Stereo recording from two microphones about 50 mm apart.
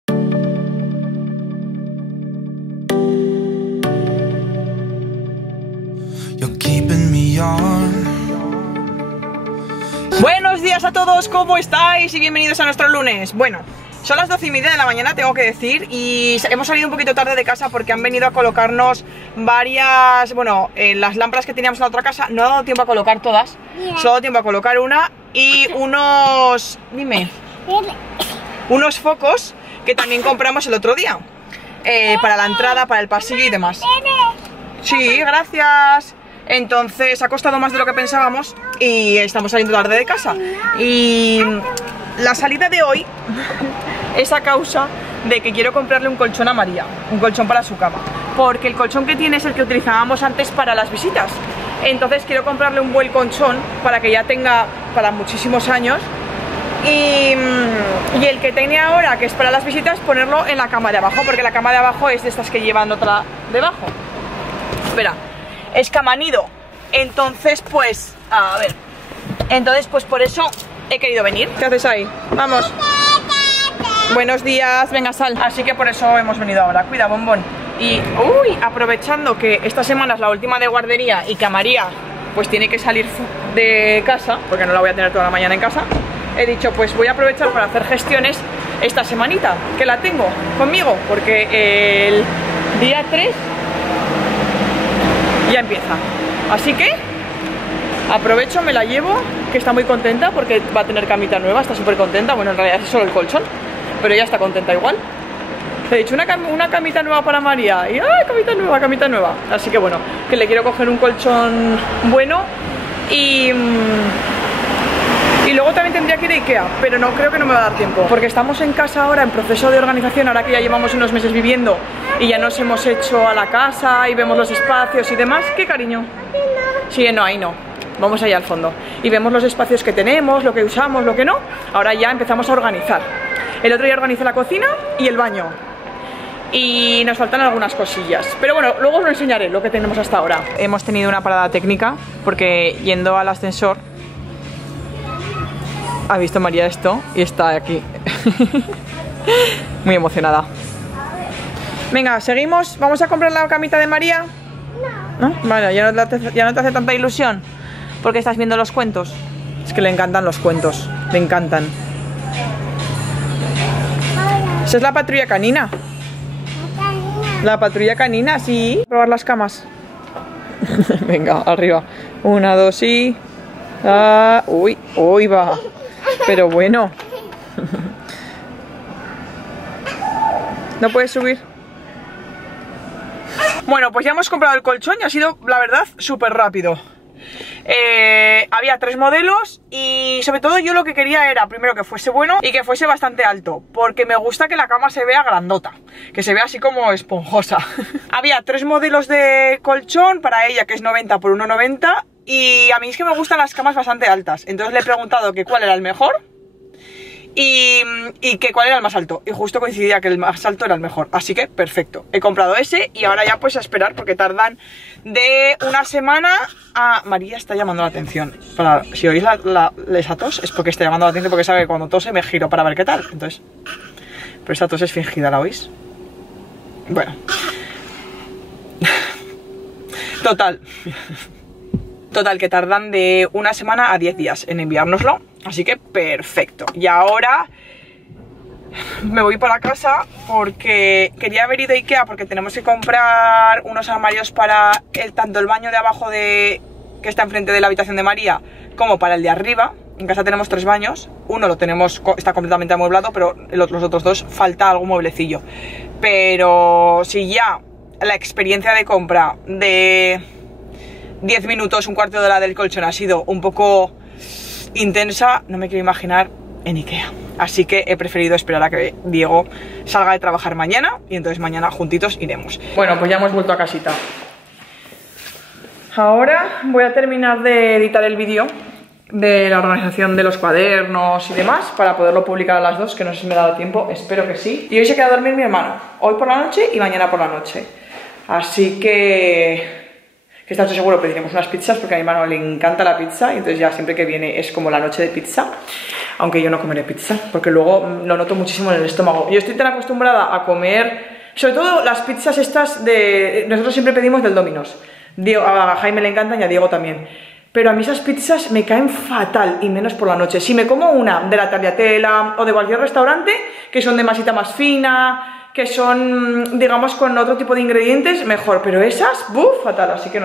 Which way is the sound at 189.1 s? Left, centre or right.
Left.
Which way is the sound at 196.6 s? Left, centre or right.
Centre.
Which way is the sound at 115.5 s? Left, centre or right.
Centre.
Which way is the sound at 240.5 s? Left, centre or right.
Centre.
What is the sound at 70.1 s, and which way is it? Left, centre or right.
Speech, centre.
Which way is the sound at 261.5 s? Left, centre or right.
Centre.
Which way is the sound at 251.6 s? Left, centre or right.
Centre.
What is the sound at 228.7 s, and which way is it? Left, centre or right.
Dog, centre.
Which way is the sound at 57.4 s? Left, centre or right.
Centre.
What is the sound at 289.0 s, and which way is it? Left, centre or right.
Speech, centre.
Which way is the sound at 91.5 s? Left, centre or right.
Centre.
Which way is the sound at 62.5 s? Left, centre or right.
Centre.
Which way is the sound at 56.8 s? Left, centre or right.
Centre.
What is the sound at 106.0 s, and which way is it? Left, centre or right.
Speech, centre.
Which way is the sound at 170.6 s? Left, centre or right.
Centre.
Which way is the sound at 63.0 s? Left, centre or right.
Centre.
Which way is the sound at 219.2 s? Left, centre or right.
Centre.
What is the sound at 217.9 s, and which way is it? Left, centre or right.
Speech, left.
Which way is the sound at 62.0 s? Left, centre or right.
Centre.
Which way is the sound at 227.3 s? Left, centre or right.
Centre.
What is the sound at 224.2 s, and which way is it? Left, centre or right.
Speech, centre.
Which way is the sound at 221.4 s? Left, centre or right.
Centre.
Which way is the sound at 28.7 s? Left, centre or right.
Centre.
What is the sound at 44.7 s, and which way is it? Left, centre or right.
Speech, left.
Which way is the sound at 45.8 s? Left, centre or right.
Centre.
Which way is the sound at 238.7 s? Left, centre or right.
Centre.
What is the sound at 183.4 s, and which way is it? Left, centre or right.
Speech, centre.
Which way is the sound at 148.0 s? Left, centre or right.
Centre.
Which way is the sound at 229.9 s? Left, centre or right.
Centre.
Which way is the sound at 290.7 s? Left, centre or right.
Centre.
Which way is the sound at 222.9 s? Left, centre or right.
Left.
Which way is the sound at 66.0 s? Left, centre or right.
Centre.